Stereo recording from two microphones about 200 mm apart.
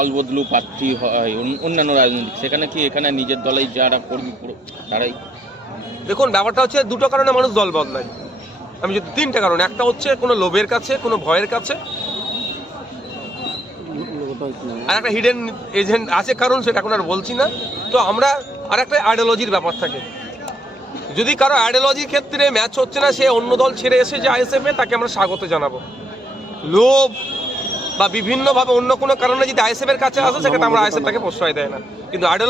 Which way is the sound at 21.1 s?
5° left (ahead or behind).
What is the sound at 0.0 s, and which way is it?
Speech, 40° right (ahead or behind).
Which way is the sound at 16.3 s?
5° left (ahead or behind).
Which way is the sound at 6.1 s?
5° left (ahead or behind).